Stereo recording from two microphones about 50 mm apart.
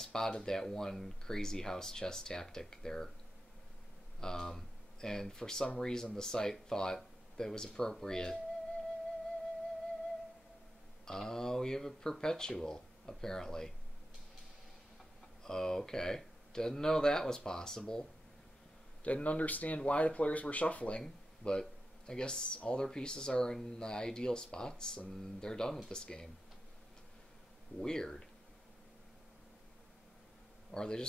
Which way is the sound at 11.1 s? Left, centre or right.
Centre.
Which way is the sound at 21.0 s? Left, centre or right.
Centre.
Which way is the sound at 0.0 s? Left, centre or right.
Centre.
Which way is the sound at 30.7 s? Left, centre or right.
Centre.